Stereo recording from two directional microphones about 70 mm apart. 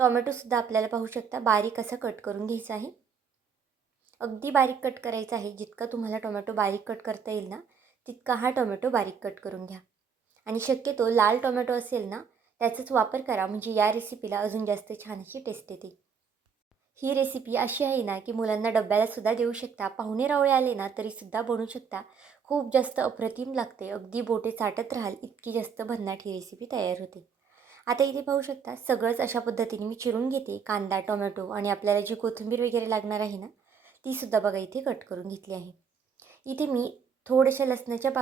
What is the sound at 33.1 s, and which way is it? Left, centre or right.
A woman's voice, right.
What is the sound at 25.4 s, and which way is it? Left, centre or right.
A woman's voice, right.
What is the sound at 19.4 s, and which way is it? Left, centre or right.
A woman's voice, centre.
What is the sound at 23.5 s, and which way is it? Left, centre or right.
A woman's voice, centre.